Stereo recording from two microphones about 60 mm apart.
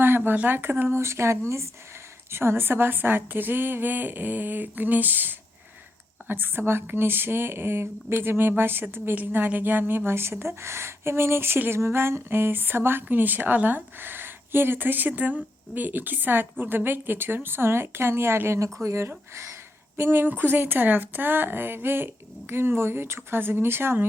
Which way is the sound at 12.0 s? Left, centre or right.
Right.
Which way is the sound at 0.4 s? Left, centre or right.
Right.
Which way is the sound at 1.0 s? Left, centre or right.
Right.